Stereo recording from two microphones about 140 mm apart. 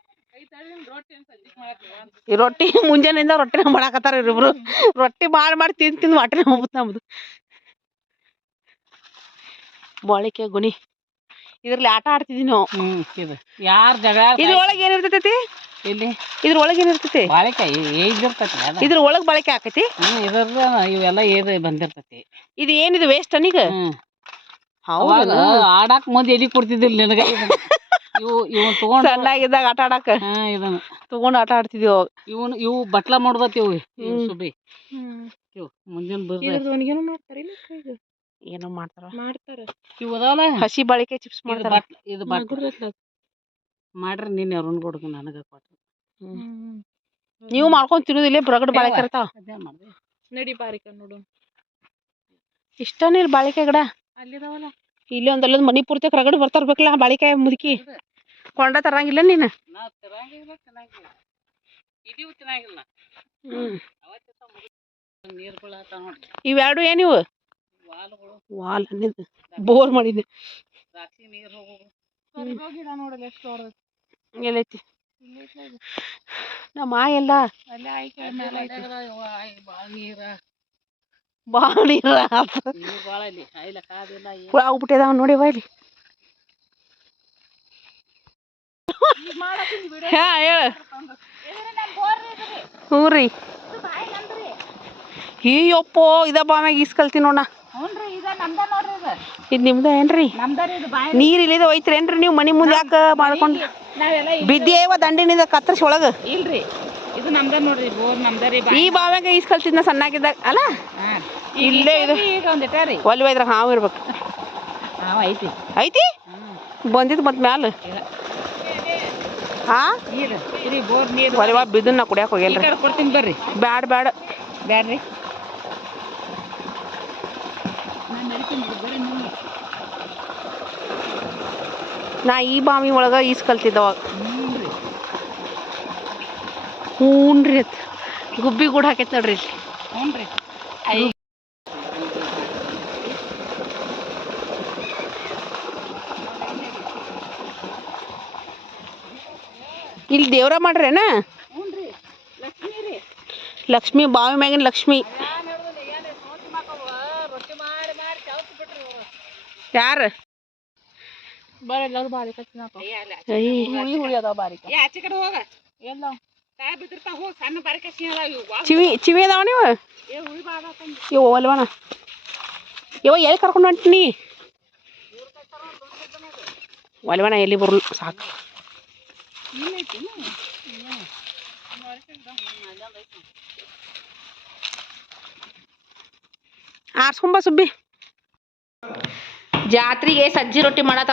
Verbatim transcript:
ಈ ರೊಟ್ಟಿ ಮುಂಜಾನೆಯಿಂದ ರೊಟ್ಟಿನ ಮಾಡಾಕತ್ತಾರ ಇವ್ರಿಬ್ರು. ರೊಟ್ಟಿ ಮಾಡಿ ಮಾಡಿ ತಿಂದು ತಿಂದು ಹೊಟ್ಟೆನ ಹೋಗ್ಬಿಟ್ಟು ನಮ್ದು. ಬಾಳಿಕೆ ಗುಣಿ ಇದ್ರಲ್ಲಿ ಆಟ ಆಡ್ತಿದ್ವಿ ನಾವು. ಯಾರ ಜಗಳ ಇದ್ರೊಳಗೆ ಏನಿರ್ತೈತಿ? ಇಲ್ಲಿ ಇದ್ರೊಳಗೆ ಏನಿರ್ತೈತಿ? ಬಾಳಿಕಾಯಿ ಇರ್ತೈತಿ. ಇದ್ರ ಒಳಗ್ ಬಾಳಿಕೆ ಹಾಕೈತಿ. ಇದ್ರದ ಇವೆಲ್ಲ ಏದ್ ಬಂದಿರ್ತೈತಿ. ಇದು ಏನಿದು ವೇಸ್ಟ್ ಅನ್ನೀಗ? ಹೌದಾ? ಆಡಾಕ್ ಮುಂದೆ ಎಲ್ಲಿ ಕೊಡ್ತಿದ್ದಿಲ್ಲ ನಿನಗ. ಇವು ಇವ್ ತಗೊಂಡ್ ಸಣ್ಣಾಗಿದ್ದಾಗ ಆಟ ಆಡಾಕ ಇದನ್ನ ತಗೊಂಡ್ ಆಟ ಆಡ್ತಿದ್ವಿ. ಇವನ್ ಇವು ಬಟ್ಲಾ ಮಾಡೋದತಿ ಸುಬಿ ಮುಂಜಾನೆ ಏನೋ ಮಾಡ್ತಾರ ಮಾಡ್ತಾರ ಇವು ಅದಾವಲ್ಲ ಹಸಿ ಬಾಳಿಕೆ ಚಿಪ್ಸ್ ಮಾಡ್ತಾರ. ಇದು ಮಾಡ್ರಿ ನೀನ್ ಅವ್ರನ್ ಕೊಡ್ಕ ನನಗ ಕೊಟ್ರಿ. ನೀವು ಮಾಡ್ಕೊಂಡ್ ತಿನ್ನೋದಿಲ್ಲ ಬರಗಡ್ ಬಾಳಿಕೆ ಇರ್ತಾವ. ನಡಿ ಬಾರಿಕ ನೋಡು. ಇಷ್ಟನೇ ಇಲ್ಲ ಬಾಳಿಕೆ ಗಿಡ ಅಲ್ಲಿದಾವಲ್ಲ. ಇಲ್ಲಿ ಒಂದ್ ಅಲ್ಲೊಂದ್ ಮನಿ ಪೂರ್ತಿ ರಗಡ್ ಬರ್ತಾರ್ಬೇಕಲ್ಲ ಬಾಳಿಕಾಯಿ ಮುದುಕಿ. ಕೊಂಡ ತರಂಗಿಲ್ಲ ನೀನು? ಇವೆರಡು ಏನಿವು? ವಾಲ್ ಅನ್ನಿದ್ ಬೋರ್ ಮಾಡಿದ್ದೆ. ಎಲ್ಲೈತಿ ನಮ್ಮ ಆ ಎಲ್ಲ ಬಾಳ ನೀರ ಹುಳ ಆಗ್ಬಿಟ್ಟಿದಾವ ನೋಡಿ ಬಾಯ್ಲಿ. ಹಾ ಹೇಳ. ಹ್ಞೂ ರೀ. ಅಯ್ಯಪ್ಪೋ ಇದ ಬಾಮ್ಯಾಗ ಈಸ್ಕಲ್ತೀನಿ ನೋಡ. ಇದು ನಿಮ್ದ ಏನ್ರಿ? ನೀರ್ ಇಲ್ಲಿದ ಒಯ್ತ್ರೇನ್ರಿ ನೀವು ಮನಿ ಮುಂದೆ ಯಾಕ ಮಾಡ್ಕೊಂಡು? ಬಿದ್ದೇವ ದಂಡಿನಿಂದ ಕತ್ತರಿಸಿ ಒಳಗ ಇಲ್ರಿ. ಇದು ನಮ್ದ ನೋಡ್ರಿ ಬೋರ್ ನಮ್ದರಿ. ಈ ಬಾವ್ಯಾಗ ಈಸ್ಕಲ್ತಿದ್ನ ಸಣ್ಣಾಗಿದ್ದಾಗ ಅಲ್ಲ. ಇಲ್ಲೇ ಇದು ಒಲಿ ಒಯ್ದ್ರ ಹಾವು ಇರ್ಬೇಕು. ಐತಿ ಐತಿ ಬಂದಿದ್ ಮತ್ ಮ್ಯಾಲ ಹಾ ಹೊಲಿವ ಬಿದ್ದನ್ ನಾ ಕುಡಿಯಾಕ ಹೋಗಿಲ್ರಿ. ಕೊಡ್ತೀನಿ ಬರ್ರಿ. ಬ್ಯಾಡ ಬ್ಯಾಡ ಬ್ಯಾಡ್ರಿ. ನಾ ಈ ಬಾವಿ ಒಳಗ ಈಸ್ ಕಲ್ತಿದ್ದವಾಗ. ಹ್ಞೂನ್ರಿ ಅತ್ ಗುಬ್ಬಿ ಗೂಡ್ ಹಾಕೈತಿ ನೋಡ್ರಿ ಇಲ್ಲಿ. ಹ್ಞೂನ್ರಿ ಇಲ್ಲಿ ದೇವ್ರ ಮಾಡ್ರೇನ? ಲಕ್ಷ್ಮಿ ಬಾವಿ ಮ್ಯಾಗಿನ ಲಕ್ಷ್ಮಿ. ಯಾರು ಚಿವಿ ಚಿವಿ ಅದಾವ ನೀವು? ಇವ ಅಲ್ವಣ ಇವ ಎಲ್ಲಿ ಕರ್ಕೊಂಡು ಹೊಂಟಿನಿ? ಒಲ್ವಣ ಎಲ್ಲಿ ಬರ್ಲು ಸಾಕು. ಆರ್ಸ್ಕೊಂಬ ಸುಬ್ಬಿ. ಜಾತ್ರೆಗೆ ಸಜ್ಜಿ ರೊಟ್ಟಿ ಮಾಡತ್ತ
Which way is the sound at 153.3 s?
5° left (ahead or behind).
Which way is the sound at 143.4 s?
30° right (ahead or behind).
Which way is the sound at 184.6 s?
5° left (ahead or behind).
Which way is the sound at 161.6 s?
45° left (ahead or behind).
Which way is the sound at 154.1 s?
5° right (ahead or behind).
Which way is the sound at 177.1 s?
5° right (ahead or behind).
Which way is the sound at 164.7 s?
85° right.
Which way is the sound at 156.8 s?
25° right (ahead or behind).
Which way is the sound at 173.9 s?
50° right (ahead or behind).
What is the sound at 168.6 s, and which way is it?
A woman's voice, 15° right (ahead or behind).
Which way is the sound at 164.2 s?
15° left (ahead or behind).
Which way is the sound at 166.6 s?
75° right (ahead or behind).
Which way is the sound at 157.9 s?
90° right.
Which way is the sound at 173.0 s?
35° right (ahead or behind).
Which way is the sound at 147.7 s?
25° left (ahead or behind).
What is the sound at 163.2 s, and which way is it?
Speech, 5° left (ahead or behind).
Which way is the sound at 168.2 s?
65° right (ahead or behind).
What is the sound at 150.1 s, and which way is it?
A woman's voice, 25° right (ahead or behind).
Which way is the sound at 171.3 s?
30° right (ahead or behind).